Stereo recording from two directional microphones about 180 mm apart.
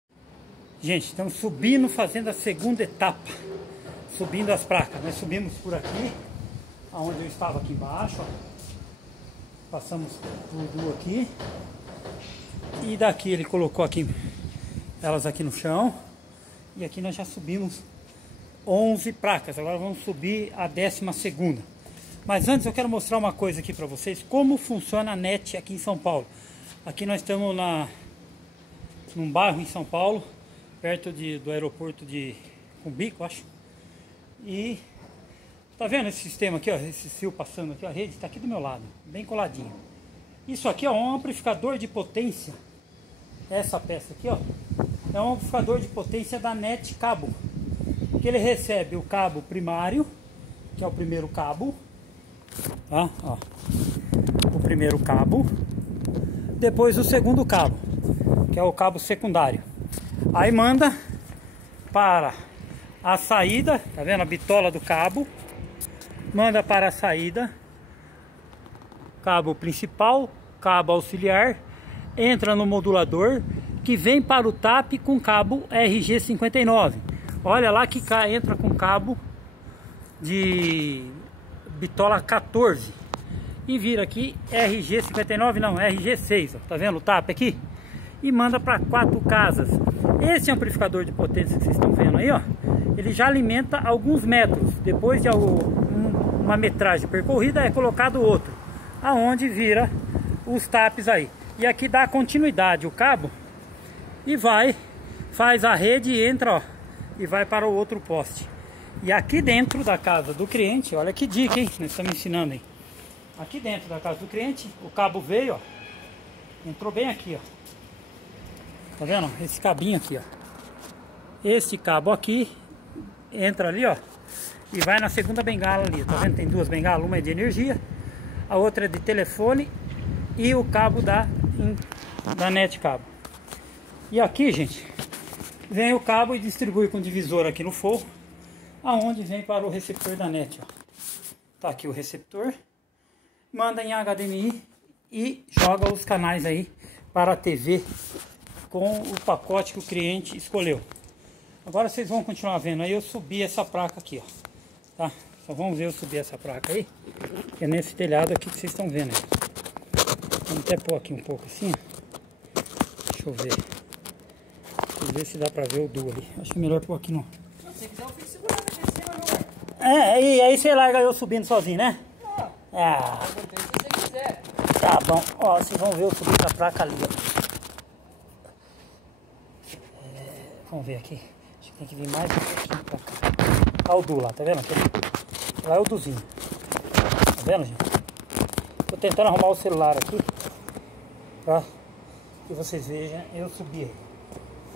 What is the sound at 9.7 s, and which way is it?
Speech, 20° left (ahead or behind).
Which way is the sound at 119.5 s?
35° left (ahead or behind).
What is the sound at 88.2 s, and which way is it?
Speech, 15° right (ahead or behind).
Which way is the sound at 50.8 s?
20° left (ahead or behind).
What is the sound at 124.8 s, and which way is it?
Speech, 5° left (ahead or behind).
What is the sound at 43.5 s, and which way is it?
Speech, 25° left (ahead or behind).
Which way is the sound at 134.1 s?
15° left (ahead or behind).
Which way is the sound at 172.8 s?
30° right (ahead or behind).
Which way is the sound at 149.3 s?
Centre (ahead or behind).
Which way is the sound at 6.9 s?
20° left (ahead or behind).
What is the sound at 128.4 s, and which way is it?
Speech, 20° left (ahead or behind).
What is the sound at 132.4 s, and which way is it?
Speech, centre (ahead or behind).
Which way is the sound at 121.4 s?
30° right (ahead or behind).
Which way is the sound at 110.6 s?
55° left (ahead or behind).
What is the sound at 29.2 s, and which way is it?
A man's voice, centre (ahead or behind).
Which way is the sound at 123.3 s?
20° right (ahead or behind).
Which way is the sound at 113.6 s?
5° left (ahead or behind).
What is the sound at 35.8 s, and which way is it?
A man's voice, centre (ahead or behind).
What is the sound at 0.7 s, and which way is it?
A man's voice, 5° right (ahead or behind).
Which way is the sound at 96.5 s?
10° right (ahead or behind).